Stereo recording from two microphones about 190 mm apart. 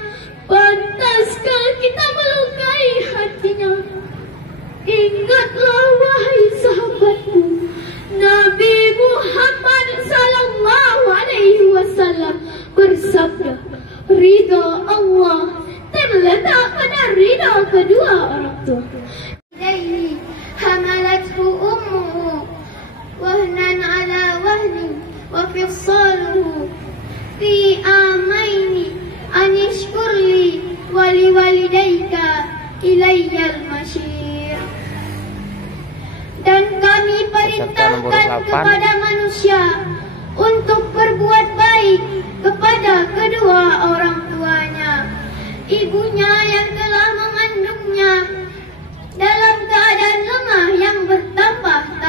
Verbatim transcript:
Pantaskah kita melukai hatinya? Ingatlah wahai sahabatku, Nabi Muhammad sallallahu alaihi wasallam bersabda, ridha Allah terletak pada ridha kedua orang tua. Ilaihi hamalathu ummuhu wahnan ala wahni wa fisaluhu fi amaini anishkurli wali walidayka ilayyal masyir. Dan kami perintahkan kepada manusia untuk berbuat baik kepada kedua orang tuanya. Ibunya yang telah mengandungnya dalam keadaan lemah yang bertambah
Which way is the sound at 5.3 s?
35° left (ahead or behind).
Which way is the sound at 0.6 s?
30° left (ahead or behind).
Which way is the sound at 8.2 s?
30° left (ahead or behind).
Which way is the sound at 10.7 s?
30° left (ahead or behind).